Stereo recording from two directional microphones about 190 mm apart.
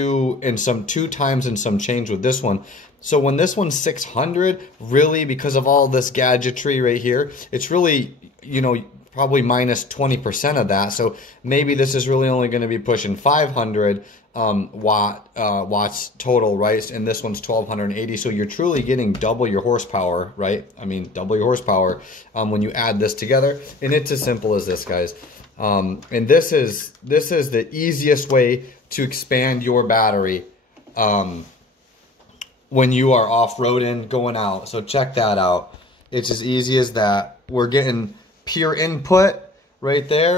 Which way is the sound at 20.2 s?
40° left (ahead or behind).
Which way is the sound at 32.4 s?
40° left (ahead or behind).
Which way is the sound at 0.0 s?
40° left (ahead or behind).